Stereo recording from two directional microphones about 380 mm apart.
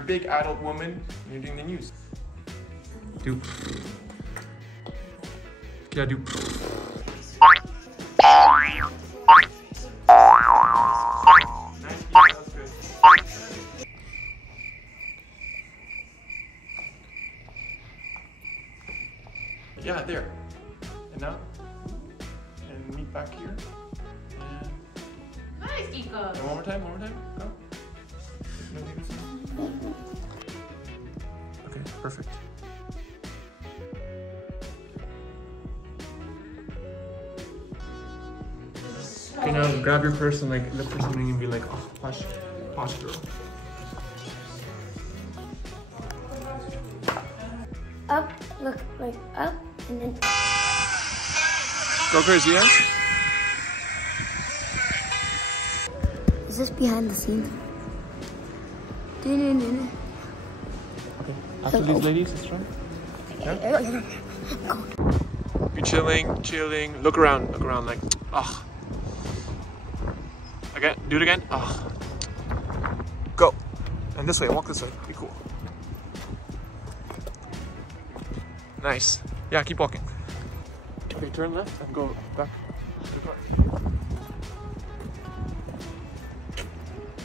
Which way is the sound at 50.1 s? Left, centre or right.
Centre.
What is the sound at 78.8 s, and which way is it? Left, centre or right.
Speech, centre.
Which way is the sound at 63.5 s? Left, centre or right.
Centre.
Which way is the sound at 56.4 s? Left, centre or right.
Centre.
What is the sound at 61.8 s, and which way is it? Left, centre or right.
A woman's voice, centre.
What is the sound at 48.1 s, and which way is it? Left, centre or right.
Speech, centre.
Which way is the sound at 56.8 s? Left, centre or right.
Centre.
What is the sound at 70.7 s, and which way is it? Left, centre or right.
Speech, centre.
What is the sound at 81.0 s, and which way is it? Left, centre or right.
Speech, centre.